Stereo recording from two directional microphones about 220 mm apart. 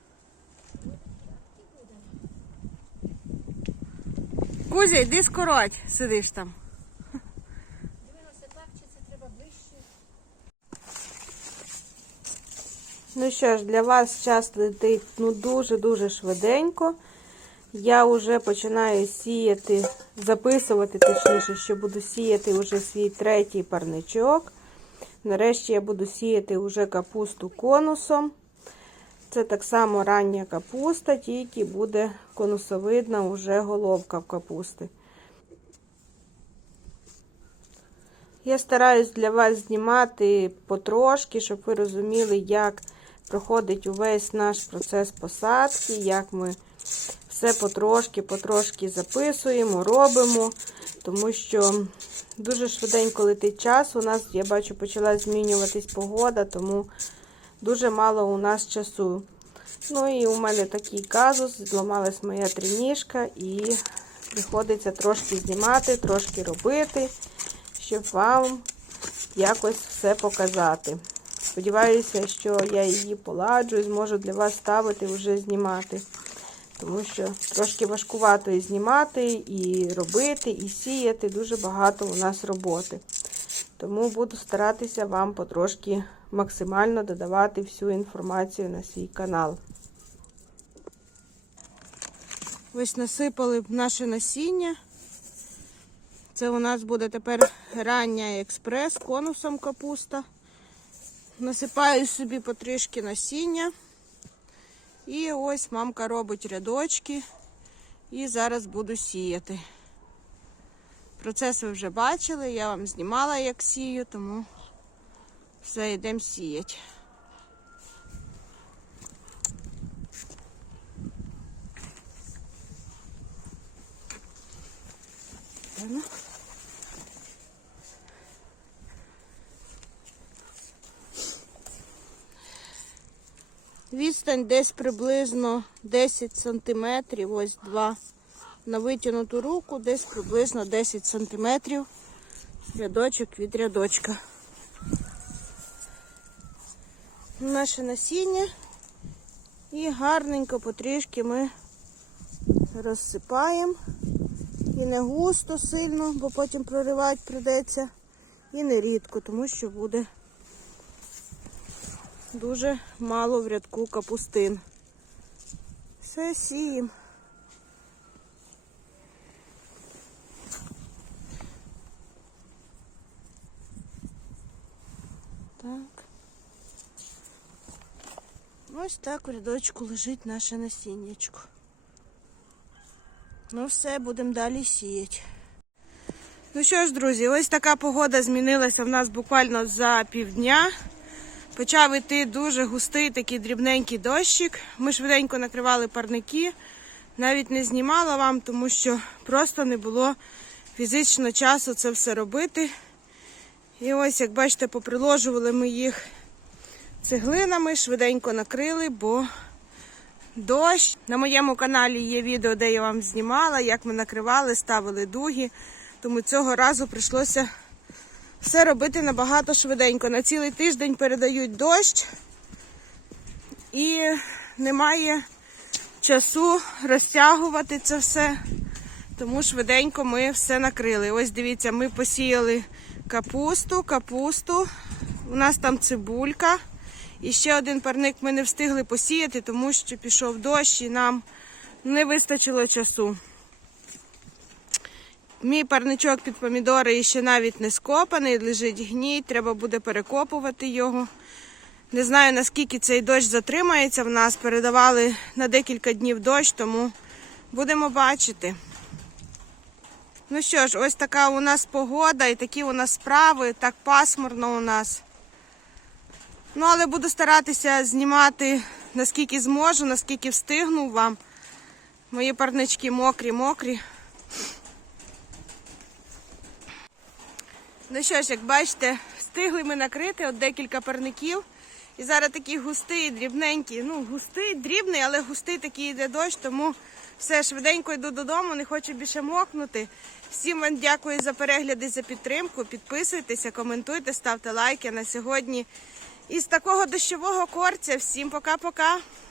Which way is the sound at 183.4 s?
Centre (ahead or behind).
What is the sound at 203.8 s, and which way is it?
Speech, centre (ahead or behind).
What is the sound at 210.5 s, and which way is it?
A man's voice, 5° left (ahead or behind).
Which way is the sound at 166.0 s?
15° right (ahead or behind).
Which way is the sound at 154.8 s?
15° right (ahead or behind).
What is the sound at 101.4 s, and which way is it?
Speech, centre (ahead or behind).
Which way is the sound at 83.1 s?
50° right (ahead or behind).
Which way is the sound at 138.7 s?
Centre (ahead or behind).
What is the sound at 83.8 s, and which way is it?
Speech, centre (ahead or behind).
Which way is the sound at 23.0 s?
10° right (ahead or behind).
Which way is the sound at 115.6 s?
Centre (ahead or behind).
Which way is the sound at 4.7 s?
5° left (ahead or behind).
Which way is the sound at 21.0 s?
10° left (ahead or behind).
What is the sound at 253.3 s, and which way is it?
Speech, centre (ahead or behind).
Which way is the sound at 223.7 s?
10° left (ahead or behind).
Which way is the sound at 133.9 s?
Centre (ahead or behind).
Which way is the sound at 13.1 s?
10° right (ahead or behind).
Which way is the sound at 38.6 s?
Centre (ahead or behind).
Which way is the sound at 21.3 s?
10° right (ahead or behind).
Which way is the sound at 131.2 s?
15° left (ahead or behind).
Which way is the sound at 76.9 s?
Centre (ahead or behind).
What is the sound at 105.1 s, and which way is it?
Speech, centre (ahead or behind).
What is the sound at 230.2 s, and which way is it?
Speech, centre (ahead or behind).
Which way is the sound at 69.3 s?
5° right (ahead or behind).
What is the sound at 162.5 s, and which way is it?
Speech, 5° right (ahead or behind).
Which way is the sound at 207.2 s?
5° left (ahead or behind).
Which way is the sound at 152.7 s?
15° right (ahead or behind).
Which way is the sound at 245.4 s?
Centre (ahead or behind).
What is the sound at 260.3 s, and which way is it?
Speech, centre (ahead or behind).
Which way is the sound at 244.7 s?
Centre (ahead or behind).